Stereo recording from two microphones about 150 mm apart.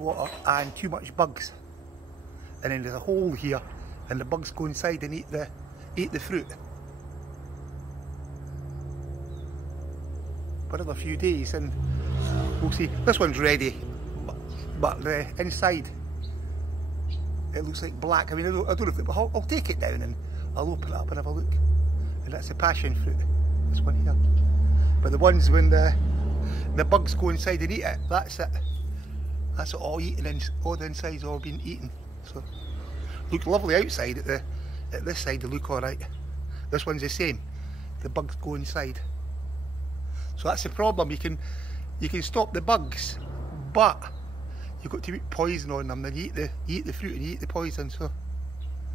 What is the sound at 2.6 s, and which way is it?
Speech, 15° right (ahead or behind).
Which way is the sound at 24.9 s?
20° right (ahead or behind).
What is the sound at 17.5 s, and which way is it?
Speech, 20° right (ahead or behind).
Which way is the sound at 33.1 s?
Centre (ahead or behind).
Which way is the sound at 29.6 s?
5° left (ahead or behind).